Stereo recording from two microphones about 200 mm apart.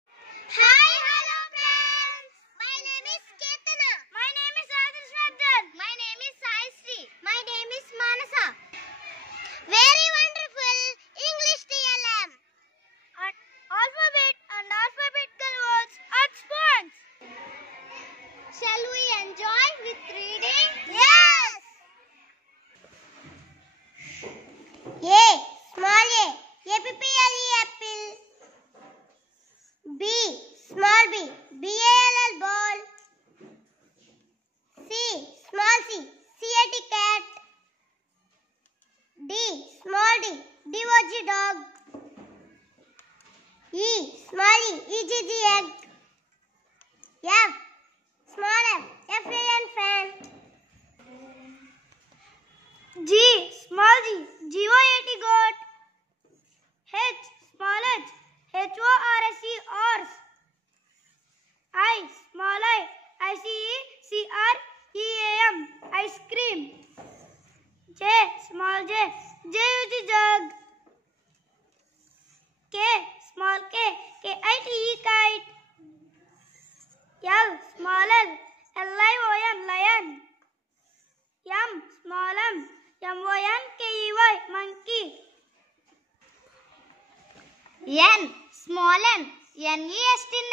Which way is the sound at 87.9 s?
Centre (ahead or behind).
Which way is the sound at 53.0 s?
Centre (ahead or behind).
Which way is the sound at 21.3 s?
20° left (ahead or behind).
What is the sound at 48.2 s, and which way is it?
Child singing, 5° left (ahead or behind).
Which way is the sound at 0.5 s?
20° left (ahead or behind).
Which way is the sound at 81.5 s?
Centre (ahead or behind).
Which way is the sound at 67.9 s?
Centre (ahead or behind).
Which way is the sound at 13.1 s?
5° left (ahead or behind).